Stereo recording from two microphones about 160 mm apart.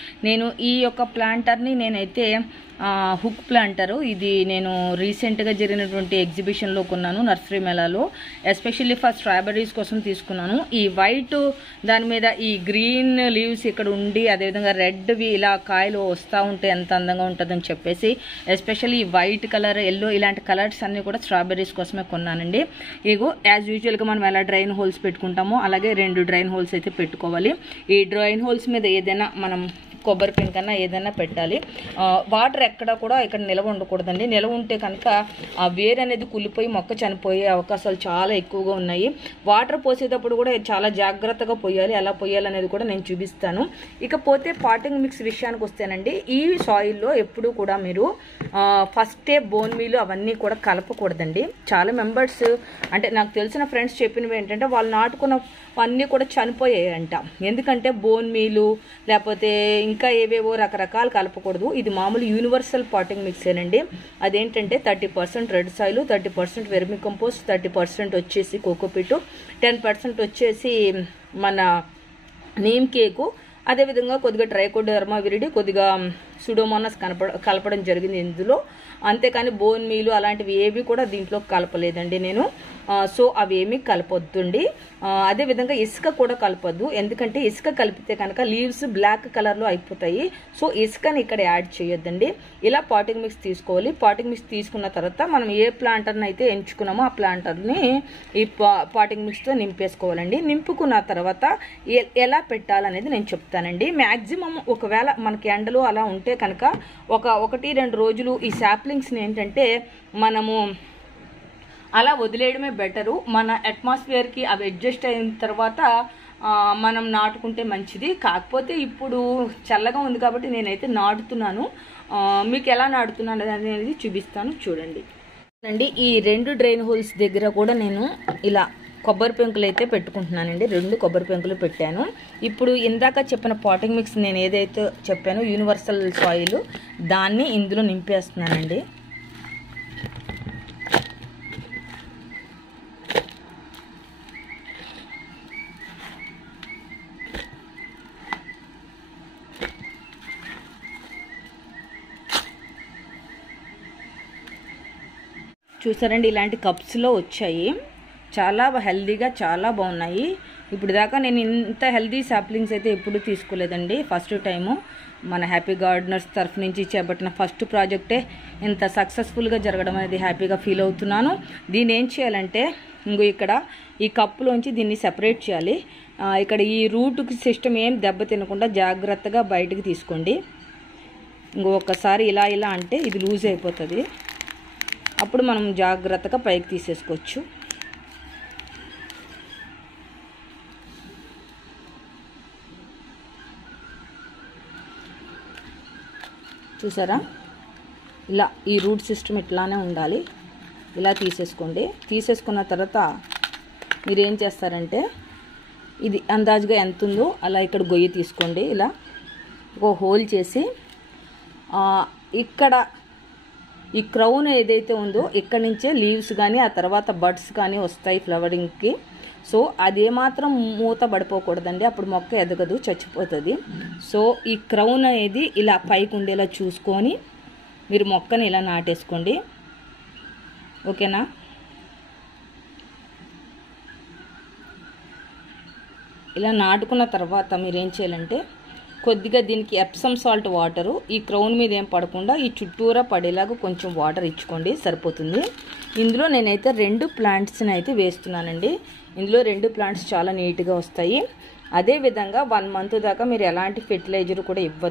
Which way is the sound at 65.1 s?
5° left (ahead or behind).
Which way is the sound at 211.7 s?
25° left (ahead or behind).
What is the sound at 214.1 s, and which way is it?
A woman's voice, 20° left (ahead or behind).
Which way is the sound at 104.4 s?
10° right (ahead or behind).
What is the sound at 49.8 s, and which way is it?
A woman's voice, 15° right (ahead or behind).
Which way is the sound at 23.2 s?
10° right (ahead or behind).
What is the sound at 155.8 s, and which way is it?
Speech, centre (ahead or behind).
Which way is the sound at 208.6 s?
25° left (ahead or behind).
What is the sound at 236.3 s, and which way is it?
Speech, 40° left (ahead or behind).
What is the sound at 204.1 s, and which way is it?
A woman's voice, 20° left (ahead or behind).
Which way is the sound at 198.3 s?
25° left (ahead or behind).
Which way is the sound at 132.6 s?
35° left (ahead or behind).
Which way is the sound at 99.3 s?
15° right (ahead or behind).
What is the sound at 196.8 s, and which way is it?
A woman's voice, 25° left (ahead or behind).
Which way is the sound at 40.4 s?
15° left (ahead or behind).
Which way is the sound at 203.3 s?
5° right (ahead or behind).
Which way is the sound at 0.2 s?
5° right (ahead or behind).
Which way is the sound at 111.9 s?
10° left (ahead or behind).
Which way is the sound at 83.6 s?
10° left (ahead or behind).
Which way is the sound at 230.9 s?
40° left (ahead or behind).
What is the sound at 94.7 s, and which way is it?
A woman's voice, 5° left (ahead or behind).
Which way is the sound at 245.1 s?
20° left (ahead or behind).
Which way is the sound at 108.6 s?
Centre (ahead or behind).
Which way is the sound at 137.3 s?
30° left (ahead or behind).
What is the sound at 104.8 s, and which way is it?
A woman's voice, centre (ahead or behind).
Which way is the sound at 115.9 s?
5° left (ahead or behind).